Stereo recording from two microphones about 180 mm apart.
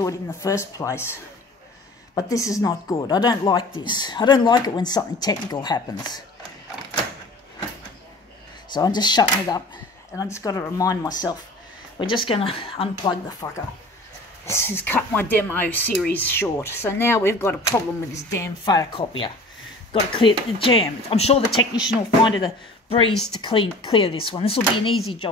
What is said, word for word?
it in the first place. But this is not good. I don't like this. I don't like it when something technical happens. So I'm just shutting it up, and I just got to remind myself, we're just going to unplug the fucker. This has cut my demo series short. So now we've got a problem with this damn photocopier. Got to clear the jam. I'm sure the technician will find it a breeze to clean clear this one. This will be an easy job.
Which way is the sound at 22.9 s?
35° left (ahead or behind).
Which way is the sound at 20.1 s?
30° left (ahead or behind).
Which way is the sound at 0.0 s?
15° left (ahead or behind).